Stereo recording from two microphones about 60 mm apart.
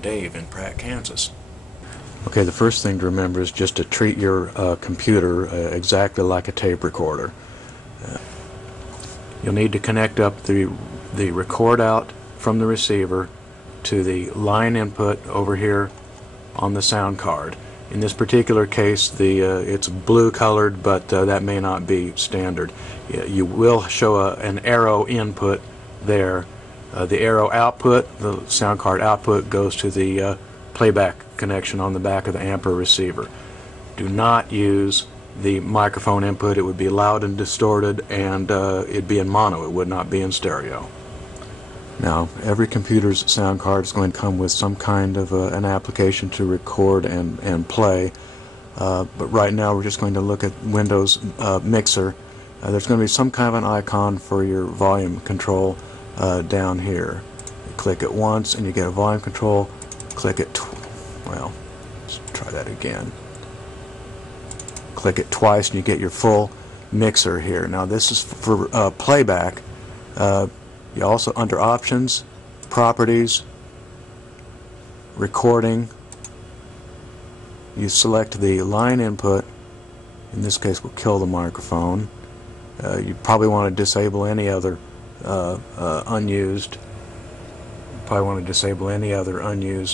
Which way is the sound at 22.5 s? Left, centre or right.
Left.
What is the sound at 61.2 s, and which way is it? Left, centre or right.
Music, left.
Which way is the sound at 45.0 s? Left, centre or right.
Left.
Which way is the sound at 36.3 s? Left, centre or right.
Left.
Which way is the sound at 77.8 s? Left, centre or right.
Left.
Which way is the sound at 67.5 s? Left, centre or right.
Left.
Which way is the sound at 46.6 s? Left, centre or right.
Left.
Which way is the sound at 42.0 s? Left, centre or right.
Left.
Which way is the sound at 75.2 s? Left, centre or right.
Left.